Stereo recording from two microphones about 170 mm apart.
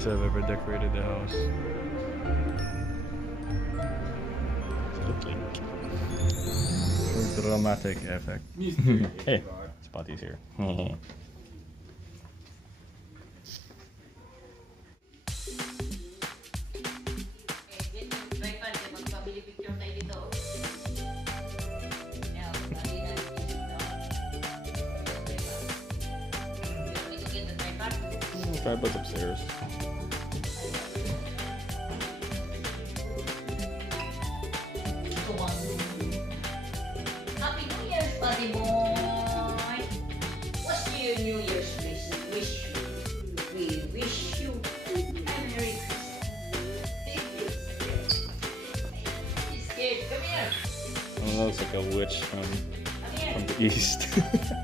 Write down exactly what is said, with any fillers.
I've ever decorated the house. Dramatic effect. Hey, Spotty's here. Tripod's upstairs. Happy New Year, Spotty boy! What's your New Year's wish? Wish we wish you a Merry Christmas. He's scared. Come here. Oh, that looks like a witch from, from the east.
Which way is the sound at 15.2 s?
Centre (ahead or behind).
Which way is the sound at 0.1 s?
10° left (ahead or behind).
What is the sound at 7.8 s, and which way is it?
Speech, 15° left (ahead or behind).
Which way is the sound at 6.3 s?
Centre (ahead or behind).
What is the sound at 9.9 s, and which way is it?
Speech, 10° left (ahead or behind).